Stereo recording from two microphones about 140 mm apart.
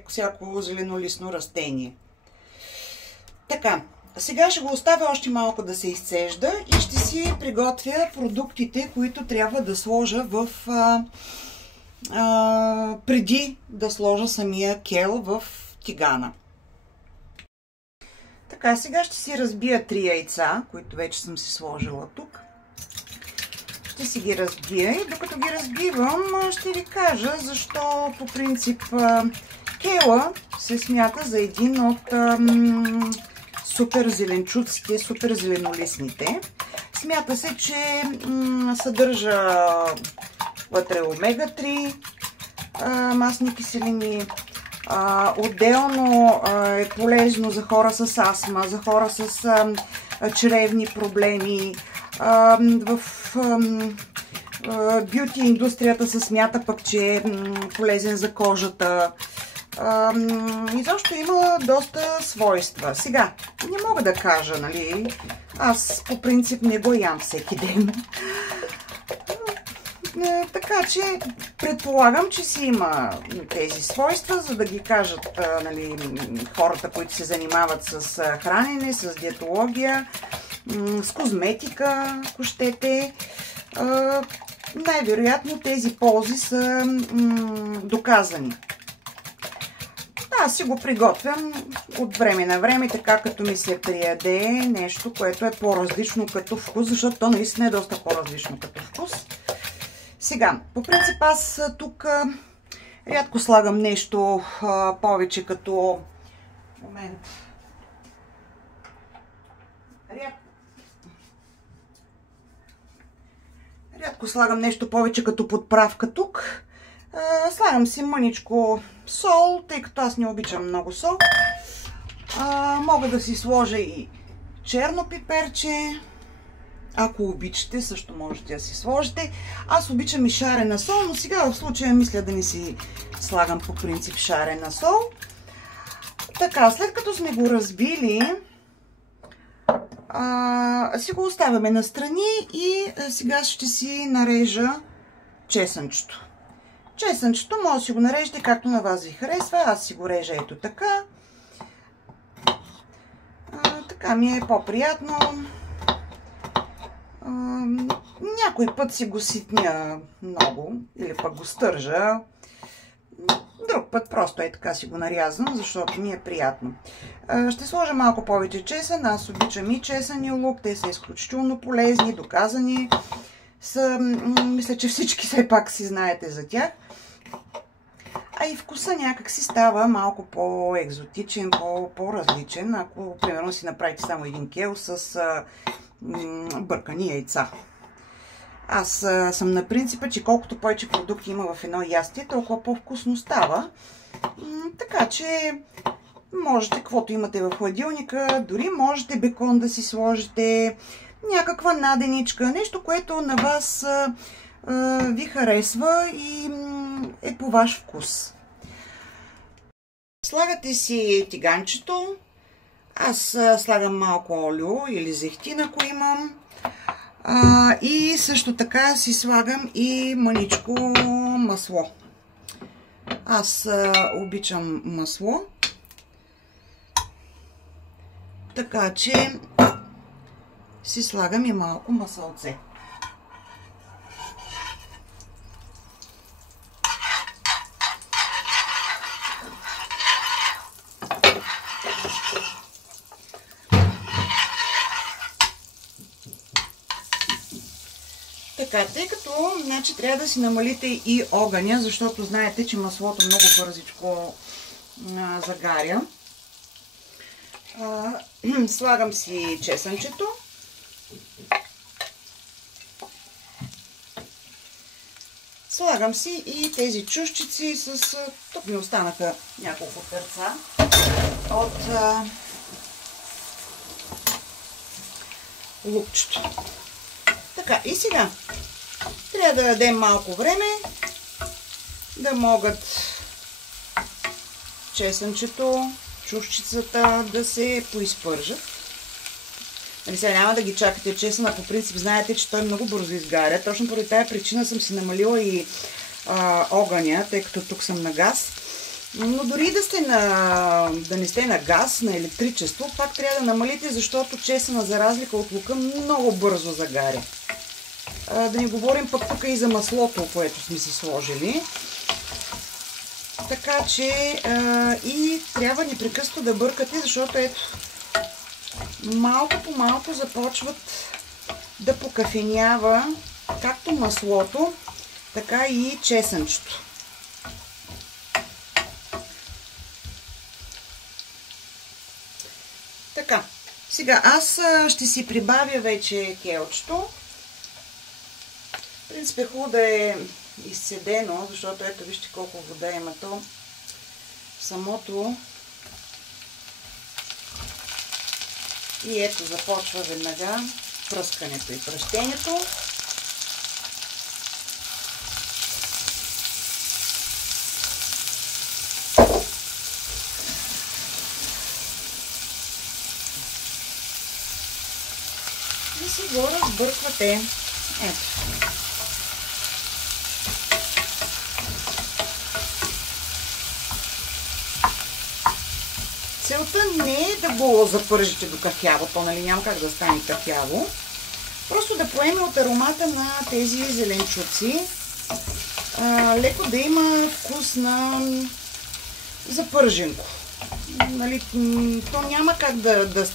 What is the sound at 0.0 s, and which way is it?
Speech, 40° right (ahead or behind).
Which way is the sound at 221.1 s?
75° right (ahead or behind).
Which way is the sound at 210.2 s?
65° right (ahead or behind).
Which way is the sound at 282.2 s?
50° right (ahead or behind).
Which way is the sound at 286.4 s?
60° right (ahead or behind).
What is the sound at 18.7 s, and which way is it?
Speech, 15° left (ahead or behind).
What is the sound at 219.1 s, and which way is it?
Speech, 90° right.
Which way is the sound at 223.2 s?
70° right (ahead or behind).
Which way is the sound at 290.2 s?
50° right (ahead or behind).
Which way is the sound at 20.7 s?
25° left (ahead or behind).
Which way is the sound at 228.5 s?
65° right (ahead or behind).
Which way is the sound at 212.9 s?
70° right (ahead or behind).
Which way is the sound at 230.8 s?
70° right (ahead or behind).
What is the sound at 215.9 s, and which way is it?
Speech, 90° right.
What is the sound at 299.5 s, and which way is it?
Speech, 40° right (ahead or behind).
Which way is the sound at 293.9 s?
65° right (ahead or behind).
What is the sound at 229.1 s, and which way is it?
Speech, 75° right (ahead or behind).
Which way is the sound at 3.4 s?
40° right (ahead or behind).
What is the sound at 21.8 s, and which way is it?
Speech, 10° left (ahead or behind).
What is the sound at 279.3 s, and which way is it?
Speech, 55° right (ahead or behind).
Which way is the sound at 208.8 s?
25° left (ahead or behind).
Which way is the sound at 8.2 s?
65° right (ahead or behind).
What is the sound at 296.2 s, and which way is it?
Speech, 65° right (ahead or behind).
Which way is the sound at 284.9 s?
45° right (ahead or behind).